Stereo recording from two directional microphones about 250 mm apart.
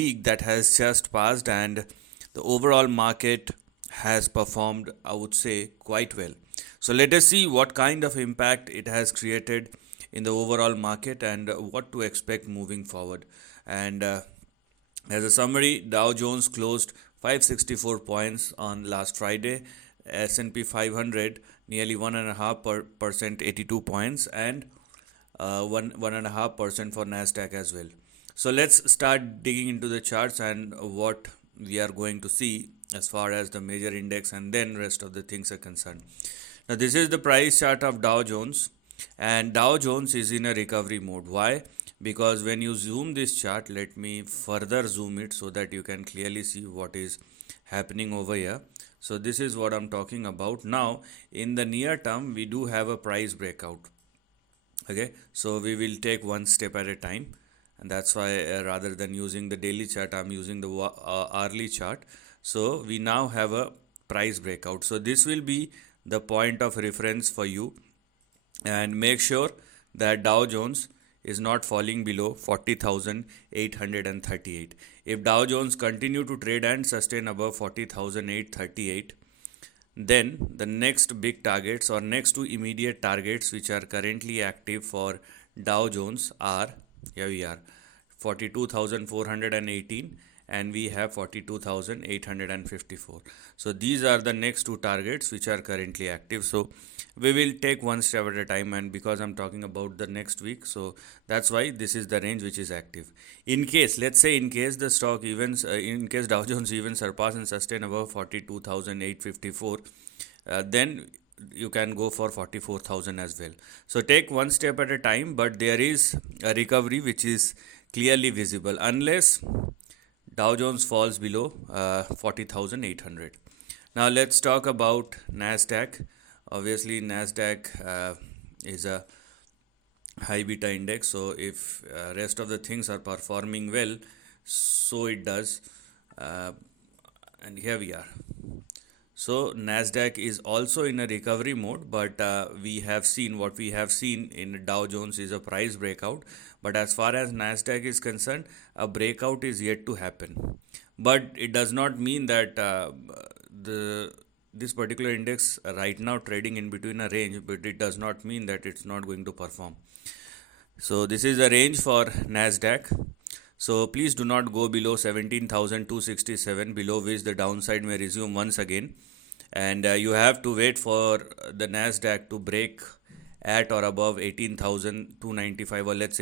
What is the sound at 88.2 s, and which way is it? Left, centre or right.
Speech, right.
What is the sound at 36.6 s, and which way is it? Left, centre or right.
Speech, right.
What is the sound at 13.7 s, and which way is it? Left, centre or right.
Speech, right.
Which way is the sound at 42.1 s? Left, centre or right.
Right.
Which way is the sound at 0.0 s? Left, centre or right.
Right.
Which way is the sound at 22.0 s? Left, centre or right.
Right.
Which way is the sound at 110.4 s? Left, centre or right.
Right.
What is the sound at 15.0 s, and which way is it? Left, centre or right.
Speech, right.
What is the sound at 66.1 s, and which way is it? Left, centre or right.
Speech, right.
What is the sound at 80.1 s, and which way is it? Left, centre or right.
Speech, right.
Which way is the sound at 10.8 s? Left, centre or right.
Right.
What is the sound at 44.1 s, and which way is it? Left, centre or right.
Speech, right.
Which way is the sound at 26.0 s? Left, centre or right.
Right.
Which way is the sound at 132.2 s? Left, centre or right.
Right.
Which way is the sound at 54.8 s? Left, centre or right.
Right.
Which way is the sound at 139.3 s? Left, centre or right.
Right.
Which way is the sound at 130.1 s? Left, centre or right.
Right.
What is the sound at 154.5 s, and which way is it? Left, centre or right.
Speech, right.